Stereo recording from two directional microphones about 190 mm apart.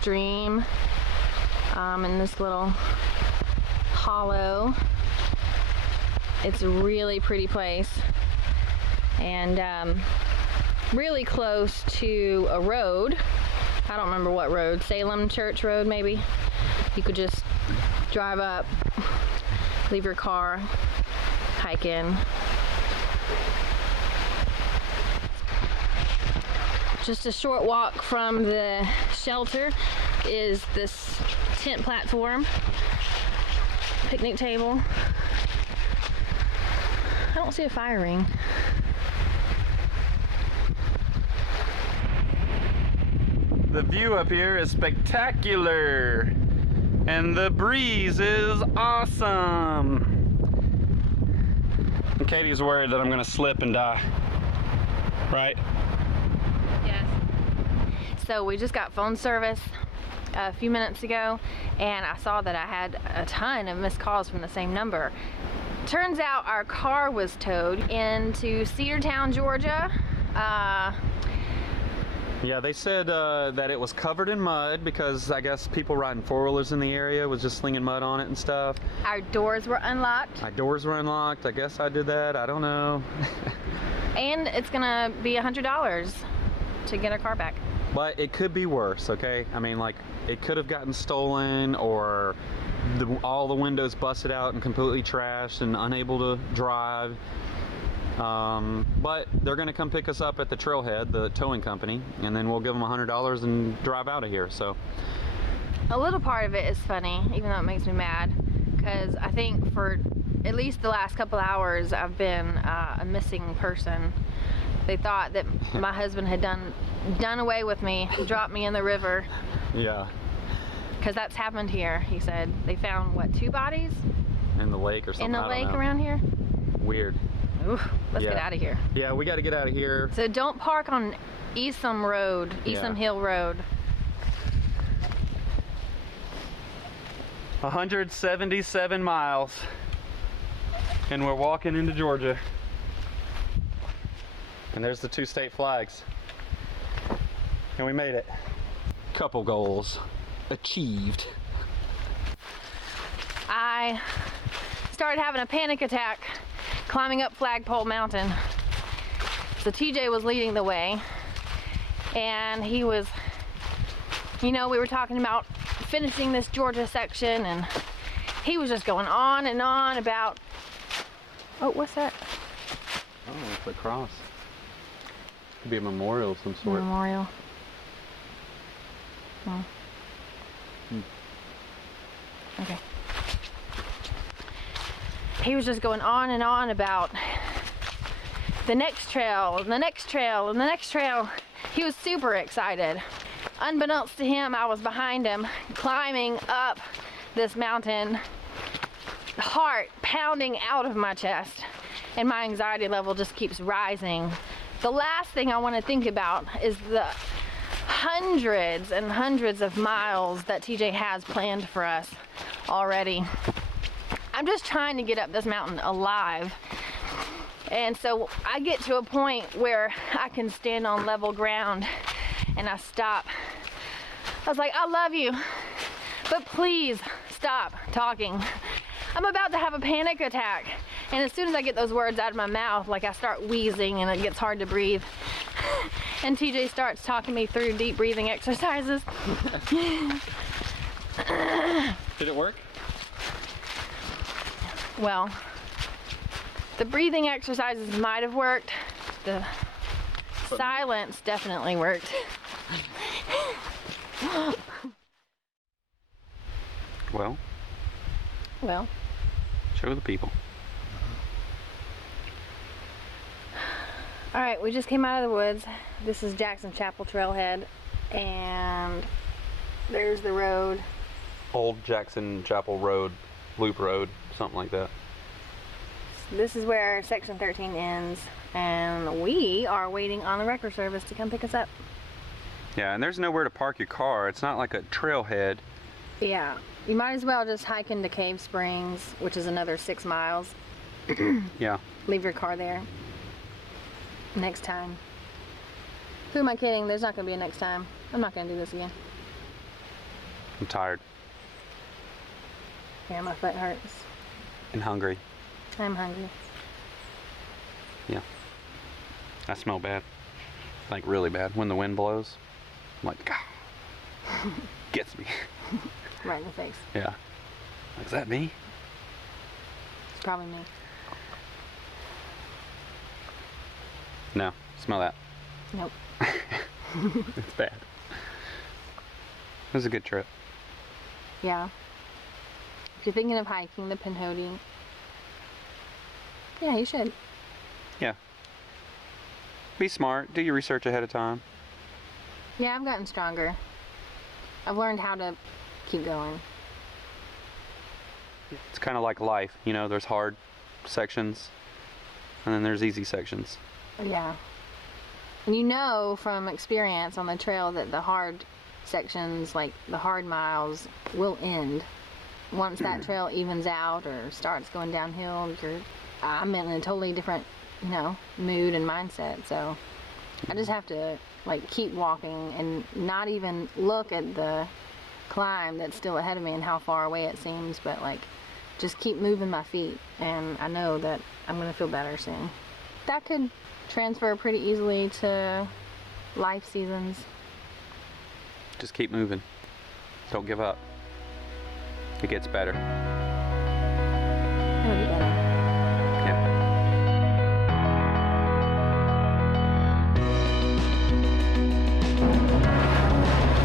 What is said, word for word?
stream um, in this little hollow. It's a really pretty place, and um, really close to a road. I don't remember what road, Salem Church Road maybe. You could just drive up, leave your car, hike in. Just a short walk from the shelter is this tent platform, picnic table. I don't see a fire ring. The view up here is spectacular, and the breeze is awesome. And Katie's worried that I'm gonna slip and die, right? Yes. So we just got phone service a few minutes ago, and I saw that I had a ton of missed calls from the same number. Turns out our car was towed into Cedartown, Georgia. Uh, yeah, they said uh, that it was covered in mud because I guess people riding four-wheelers in the area was just slinging mud on it and stuff. Our doors were unlocked. Our doors were unlocked. I guess I did that. I don't know. And it's gonna be a hundred dollars to get our car back. But it could be worse, okay? I mean, like, it could have gotten stolen, or the, all the windows busted out and completely trashed and unable to drive. Um, but they're gonna come pick us up at the Trailhead, the towing company, and then we'll give them a hundred dollars and drive out of here. So a little part of it is funny, even though it makes me mad, because I think for at least the last couple hours I've been uh, a missing person. They thought that my husband had done done away with me, dropped me in the river. Yeah. Because that's happened here, he said. They found, what, two bodies? In the lake or something? In the lake around here? Weird. Ooh, let's yeah. get out of here. Yeah, we got to get out of here. So don't park on Esom Road, Esom yeah. Hill Road. one hundred seventy-seven miles. And we're walking into Georgia. And there's the two state flags. And we made it. Couple goals achieved. I started having a panic attack climbing up Flagpole Mountain. So T J was leading the way, and he was, you know, we were talking about finishing this Georgia section, and he was just going on and on about, oh, what's that? Oh, it's a cross. Could be a memorial of some sort. A memorial. Oh. Hmm. Okay. He was just going on and on about the next trail, and the next trail, and the next trail. He was super excited. Unbeknownst to him, I was behind him, climbing up this mountain, heart pounding out of my chest, and my anxiety level just keeps rising The last thing I want to think about is the hundreds and hundreds of miles that T J has planned for us already. I'm just trying to get up this mountain alive. And so I get to a point where I can stand on level ground and I stop. I was like, I love you, but please stop talking. I'm about to have a panic attack. And as soon as I get those words out of my mouth, like I start wheezing and it gets hard to breathe. And T J starts talking me through deep breathing exercises. Did it work? Well, the breathing exercises might have worked. The but silence definitely worked. Well? Well? Show the people. Alright, we just came out of the woods. This is Jackson Chapel Trailhead, and there's the road. Old Jackson Chapel Road, Loop Road, something like that. This is where Section thirteen ends, and we are waiting on the wrecker service to come pick us up. Yeah, and there's nowhere to park your car. It's not like a trailhead. Yeah, you might as well just hike into Cave Springs, which is another six miles. Yeah. Leave your car there. Next time. Who am I kidding? There's not going to be a next time. I'm not going to do this again. I'm tired. Yeah, my foot hurts. And hungry. I'm hungry. Yeah. I smell bad. Like really bad. When the wind blows, I'm like, God. Gets me. Right in the face. Yeah. Like, is that me? It's probably me. No. Smell that. Nope. It's bad. It was a good trip. Yeah. If you're thinking of hiking the Pinhoti, yeah, you should. Yeah. Be smart. Do your research ahead of time. Yeah, I've gotten stronger. I've learned how to keep going. It's kind of like life, you know, there's hard sections and then there's easy sections. Yeah. And you know from experience on the trail that the hard sections, like the hard miles, will end. Once that trail evens out or starts going downhill, you're, I'm in a totally different, you know, mood and mindset. So I just have to like keep walking and not even look at the climb that's still ahead of me and how far away it seems, but like just keep moving my feet, and I know that I'm gonna feel better soon. That could transfer pretty easily to life seasons. Just keep moving. Don't give up. It gets better. It'll be better.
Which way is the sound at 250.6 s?
5° left (ahead or behind).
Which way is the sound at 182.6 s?
5° right (ahead or behind).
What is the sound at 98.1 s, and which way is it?
Speech, 20° left (ahead or behind).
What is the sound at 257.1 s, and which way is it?
Speech, 5° right (ahead or behind).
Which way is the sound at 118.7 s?
5° left (ahead or behind).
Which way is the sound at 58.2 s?
Centre (ahead or behind).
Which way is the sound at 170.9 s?
Centre (ahead or behind).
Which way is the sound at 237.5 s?
Centre (ahead or behind).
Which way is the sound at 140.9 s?
Centre (ahead or behind).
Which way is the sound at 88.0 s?
20° left (ahead or behind).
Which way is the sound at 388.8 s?
Centre (ahead or behind).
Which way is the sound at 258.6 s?
20° left (ahead or behind).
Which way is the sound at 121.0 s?
5° left (ahead or behind).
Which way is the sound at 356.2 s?
20° left (ahead or behind).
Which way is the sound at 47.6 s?
Centre (ahead or behind).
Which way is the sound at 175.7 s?
20° right (ahead or behind).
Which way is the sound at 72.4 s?
20° left (ahead or behind).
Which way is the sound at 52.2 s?
25° left (ahead or behind).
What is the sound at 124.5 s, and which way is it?
Speech, 20° left (ahead or behind).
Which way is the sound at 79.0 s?
5° left (ahead or behind).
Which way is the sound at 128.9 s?
20° left (ahead or behind).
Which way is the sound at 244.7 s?
Centre (ahead or behind).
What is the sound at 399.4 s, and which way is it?
Music, centre (ahead or behind).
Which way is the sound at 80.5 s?
20° left (ahead or behind).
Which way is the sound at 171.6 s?
10° left (ahead or behind).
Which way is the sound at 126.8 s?
20° left (ahead or behind).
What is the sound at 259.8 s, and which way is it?
Speech, 5° right (ahead or behind).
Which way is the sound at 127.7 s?
5° left (ahead or behind).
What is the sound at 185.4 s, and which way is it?
Speech, 10° left (ahead or behind).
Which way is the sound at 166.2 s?
10° left (ahead or behind).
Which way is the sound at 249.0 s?
Centre (ahead or behind).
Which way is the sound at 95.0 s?
20° left (ahead or behind).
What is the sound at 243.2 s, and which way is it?
Walk, centre (ahead or behind).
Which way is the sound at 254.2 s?
Centre (ahead or behind).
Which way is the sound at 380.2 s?
15° left (ahead or behind).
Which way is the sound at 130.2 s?
5° left (ahead or behind).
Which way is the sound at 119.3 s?
20° left (ahead or behind).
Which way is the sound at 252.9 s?
Centre (ahead or behind).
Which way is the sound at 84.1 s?
5° left (ahead or behind).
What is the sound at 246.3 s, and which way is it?
Speech, centre (ahead or behind).